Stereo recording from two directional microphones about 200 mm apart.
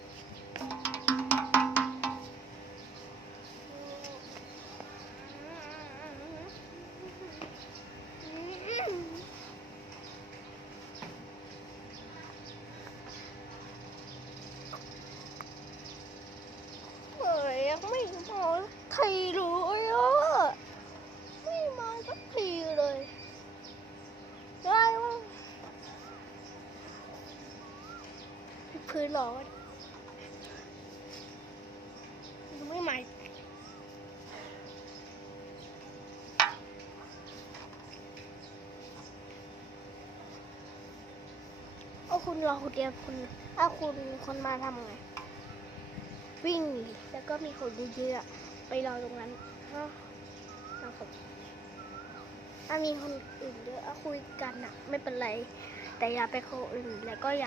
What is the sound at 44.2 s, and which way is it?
Speech, 15° left (ahead or behind).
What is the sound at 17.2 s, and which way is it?
Cat, 40° left (ahead or behind).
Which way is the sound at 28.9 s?
15° left (ahead or behind).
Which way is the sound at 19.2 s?
35° left (ahead or behind).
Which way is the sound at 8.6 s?
35° left (ahead or behind).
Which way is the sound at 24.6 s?
20° left (ahead or behind).